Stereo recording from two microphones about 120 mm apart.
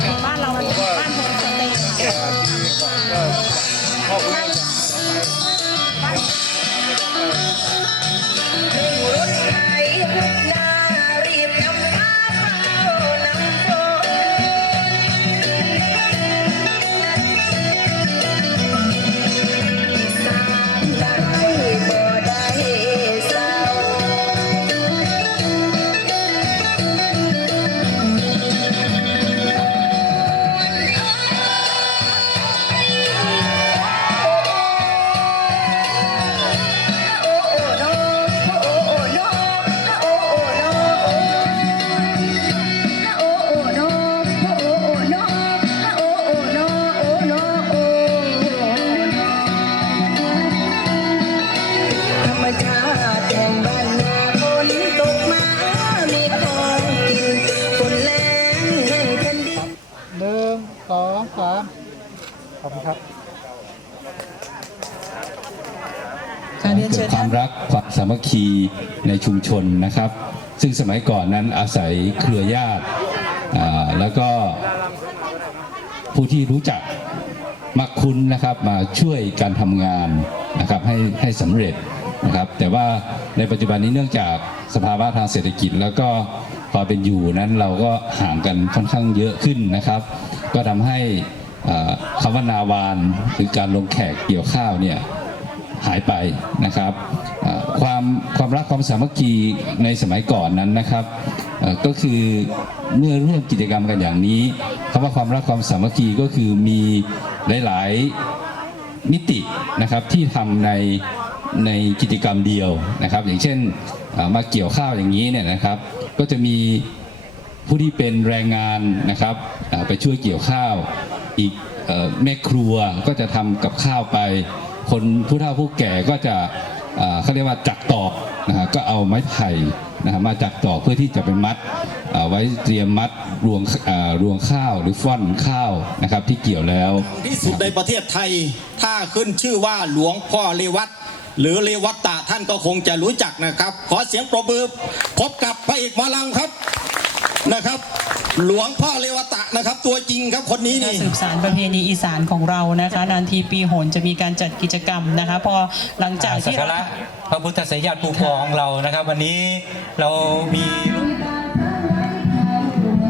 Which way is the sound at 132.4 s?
35° left (ahead or behind).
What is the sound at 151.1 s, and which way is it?
A man's voice, 35° left (ahead or behind).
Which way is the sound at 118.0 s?
40° left (ahead or behind).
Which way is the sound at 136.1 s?
40° left (ahead or behind).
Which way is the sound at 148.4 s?
20° right (ahead or behind).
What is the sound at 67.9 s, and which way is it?
Speech, 35° left (ahead or behind).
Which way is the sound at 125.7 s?
35° left (ahead or behind).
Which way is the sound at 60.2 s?
40° right (ahead or behind).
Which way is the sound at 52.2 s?
15° left (ahead or behind).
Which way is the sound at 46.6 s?
40° left (ahead or behind).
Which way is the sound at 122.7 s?
40° left (ahead or behind).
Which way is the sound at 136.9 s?
15° right (ahead or behind).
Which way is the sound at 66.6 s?
30° left (ahead or behind).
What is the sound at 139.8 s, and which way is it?
A man's voice, 15° right (ahead or behind).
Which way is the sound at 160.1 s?
75° left (ahead or behind).